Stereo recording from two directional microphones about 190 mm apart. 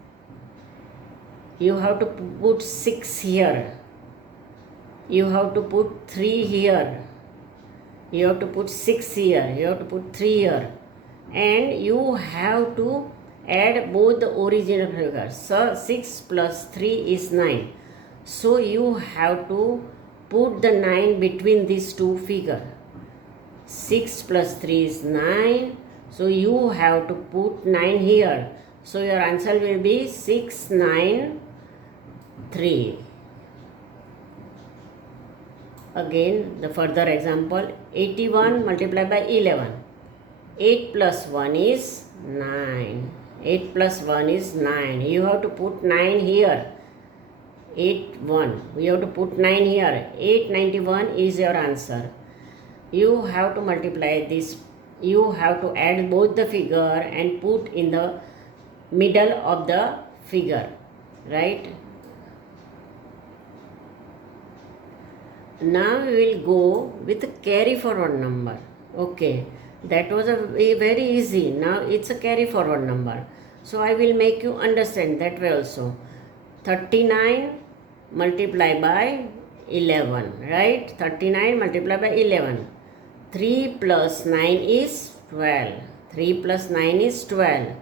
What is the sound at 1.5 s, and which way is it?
Speech, 60° right (ahead or behind).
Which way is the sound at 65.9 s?
60° right (ahead or behind).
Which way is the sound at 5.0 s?
60° right (ahead or behind).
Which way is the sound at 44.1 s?
60° right (ahead or behind).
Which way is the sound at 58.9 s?
55° right (ahead or behind).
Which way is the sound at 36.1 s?
60° right (ahead or behind).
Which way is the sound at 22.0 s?
60° right (ahead or behind).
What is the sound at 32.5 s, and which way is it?
Speech, 60° right (ahead or behind).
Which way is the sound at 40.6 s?
60° right (ahead or behind).